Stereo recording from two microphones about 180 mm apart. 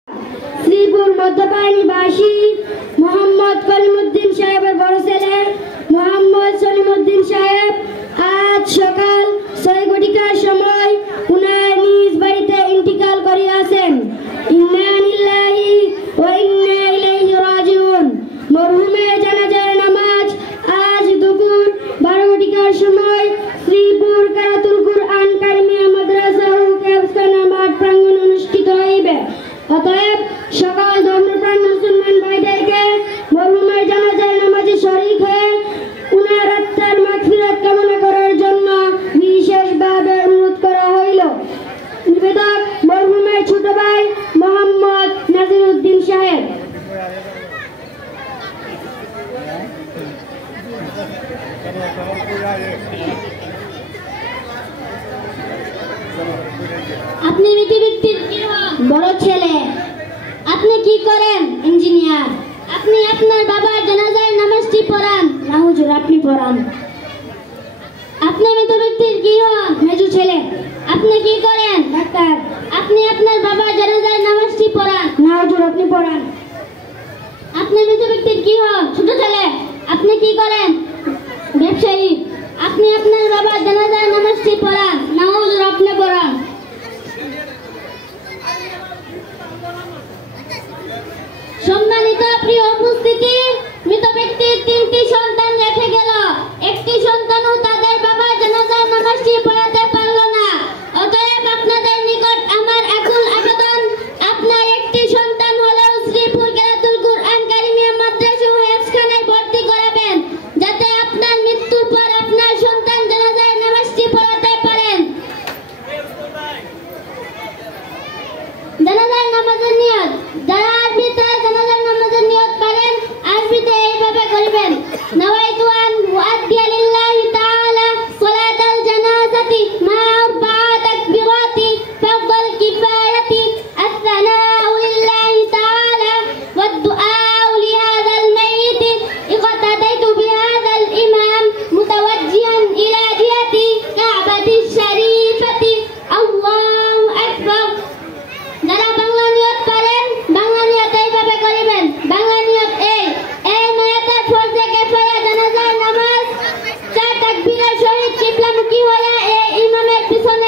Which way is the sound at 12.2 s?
90° left.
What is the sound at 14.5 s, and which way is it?
Child singing, 80° left.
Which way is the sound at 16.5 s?
90° left.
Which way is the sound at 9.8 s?
85° left.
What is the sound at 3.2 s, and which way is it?
Speech, 70° left (ahead or behind).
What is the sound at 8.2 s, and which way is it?
Female singing, 60° left (ahead or behind).